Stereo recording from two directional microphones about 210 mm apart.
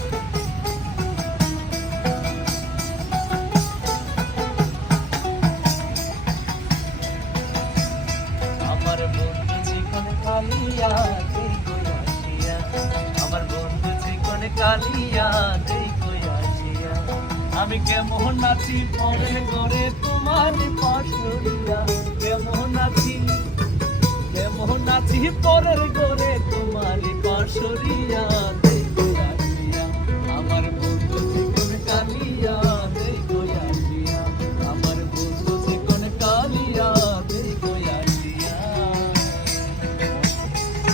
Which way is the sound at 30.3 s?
45° left (ahead or behind).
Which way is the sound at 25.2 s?
40° left (ahead or behind).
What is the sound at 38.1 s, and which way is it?
Music, 35° left (ahead or behind).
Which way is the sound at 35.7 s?
20° left (ahead or behind).